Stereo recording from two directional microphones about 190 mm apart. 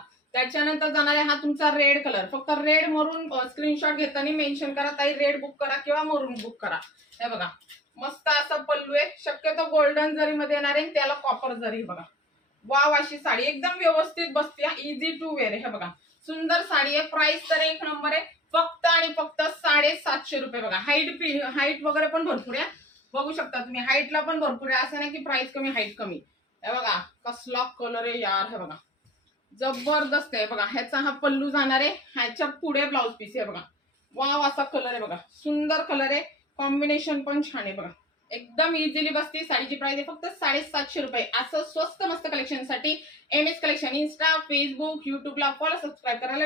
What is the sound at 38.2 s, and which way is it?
A woman's voice, 30° left (ahead or behind).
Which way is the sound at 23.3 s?
5° left (ahead or behind).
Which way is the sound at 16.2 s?
5° left (ahead or behind).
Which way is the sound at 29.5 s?
20° left (ahead or behind).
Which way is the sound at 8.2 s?
5° left (ahead or behind).